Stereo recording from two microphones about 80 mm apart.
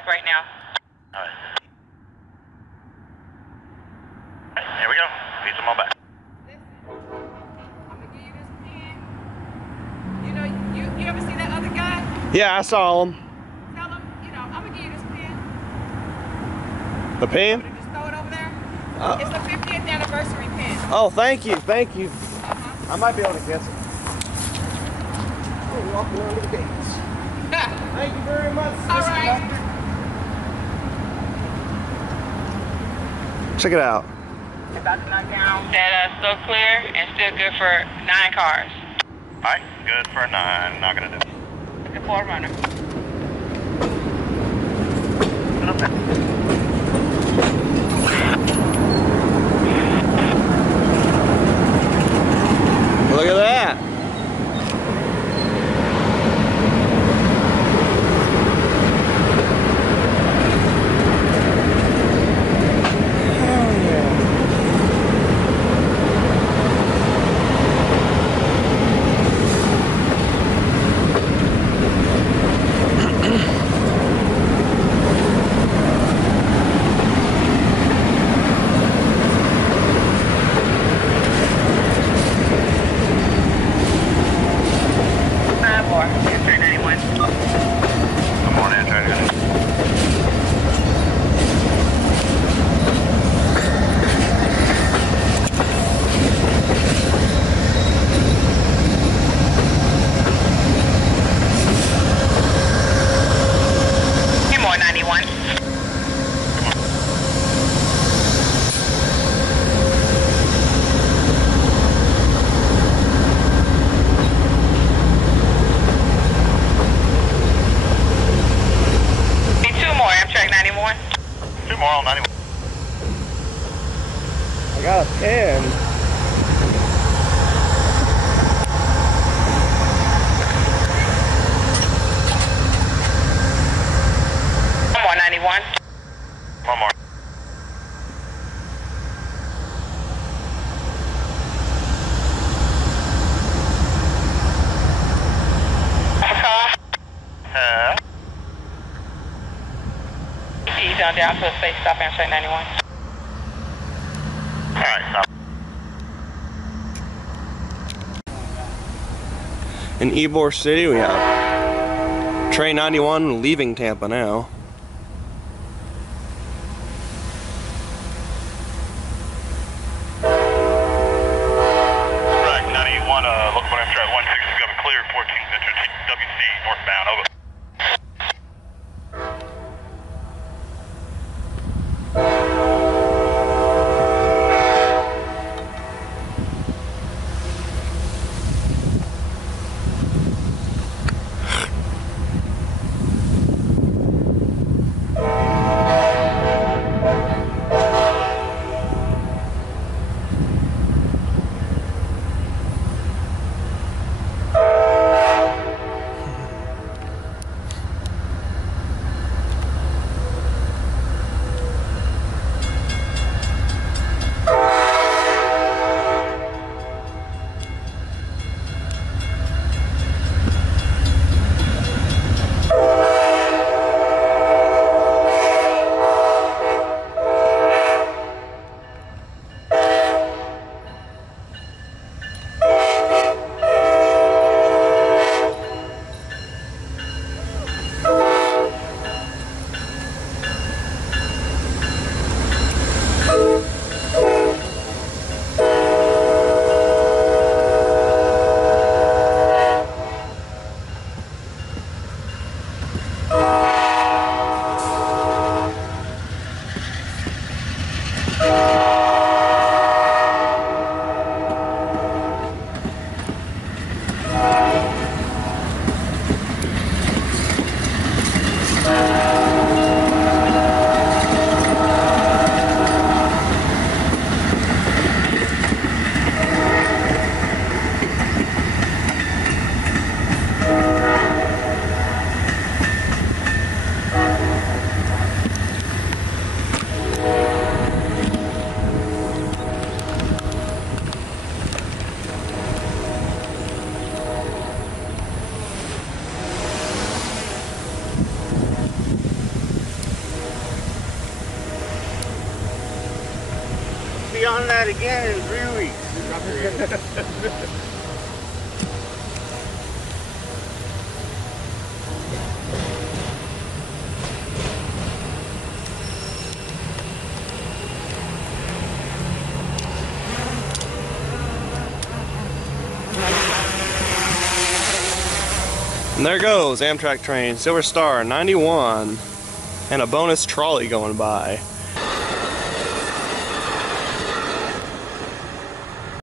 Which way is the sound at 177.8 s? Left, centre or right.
Right.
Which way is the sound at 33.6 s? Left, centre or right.
Centre.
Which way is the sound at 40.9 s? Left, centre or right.
Centre.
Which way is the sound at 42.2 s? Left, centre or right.
Centre.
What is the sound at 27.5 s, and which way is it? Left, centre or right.
Vehicle, centre.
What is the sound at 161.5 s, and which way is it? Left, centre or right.
Train, centre.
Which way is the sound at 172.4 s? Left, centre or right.
Centre.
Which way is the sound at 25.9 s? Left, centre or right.
Right.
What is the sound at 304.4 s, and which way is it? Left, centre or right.
Boat, centre.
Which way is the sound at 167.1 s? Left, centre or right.
Centre.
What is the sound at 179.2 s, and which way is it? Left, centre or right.
Vehicle, right.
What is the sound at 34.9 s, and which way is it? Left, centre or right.
Speech, right.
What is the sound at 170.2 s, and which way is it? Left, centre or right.
Train, right.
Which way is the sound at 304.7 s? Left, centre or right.
Centre.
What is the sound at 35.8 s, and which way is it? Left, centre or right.
Speech, centre.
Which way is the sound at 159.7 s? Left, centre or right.
Centre.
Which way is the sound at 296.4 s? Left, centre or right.
Centre.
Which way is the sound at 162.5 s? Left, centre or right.
Centre.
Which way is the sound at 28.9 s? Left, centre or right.
Centre.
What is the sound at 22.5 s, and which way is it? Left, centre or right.
Speech, left.